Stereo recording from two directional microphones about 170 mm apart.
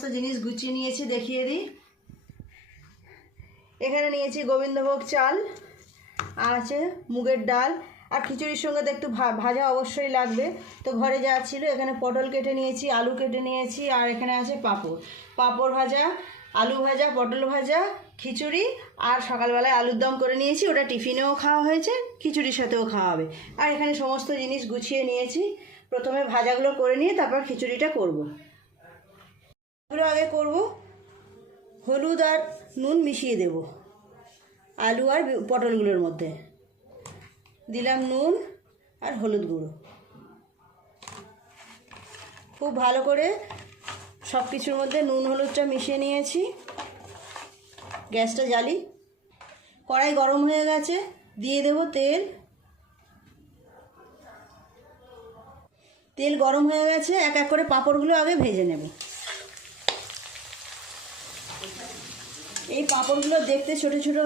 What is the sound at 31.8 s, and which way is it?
A woman's voice, 50° right (ahead or behind).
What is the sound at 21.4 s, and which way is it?
A woman's voice, 55° right (ahead or behind).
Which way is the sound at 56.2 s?
40° right (ahead or behind).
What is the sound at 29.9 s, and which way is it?
A woman's voice, 45° right (ahead or behind).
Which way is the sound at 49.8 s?
40° right (ahead or behind).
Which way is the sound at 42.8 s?
45° right (ahead or behind).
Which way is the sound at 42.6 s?
45° right (ahead or behind).